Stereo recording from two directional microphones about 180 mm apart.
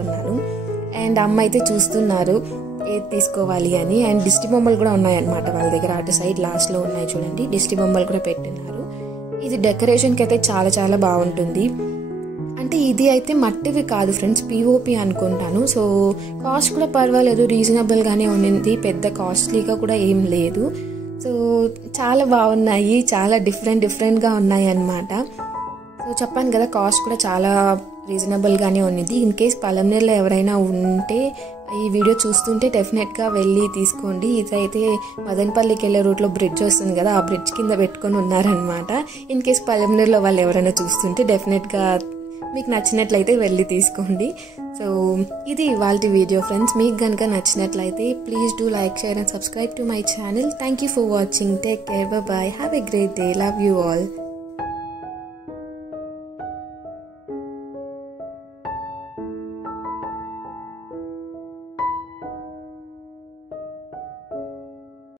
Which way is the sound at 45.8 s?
20° right (ahead or behind).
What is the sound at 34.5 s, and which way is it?
A woman's voice, 15° right (ahead or behind).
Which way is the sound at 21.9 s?
15° right (ahead or behind).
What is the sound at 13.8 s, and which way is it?
A woman's voice, 20° right (ahead or behind).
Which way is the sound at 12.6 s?
5° right (ahead or behind).